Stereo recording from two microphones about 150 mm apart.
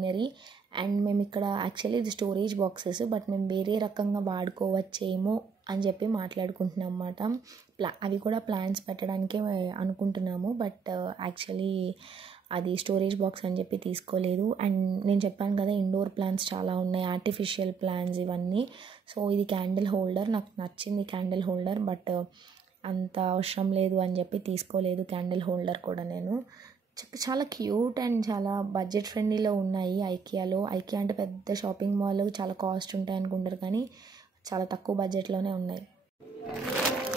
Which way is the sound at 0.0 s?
30° right (ahead or behind).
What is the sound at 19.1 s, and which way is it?
A woman's voice, 35° right (ahead or behind).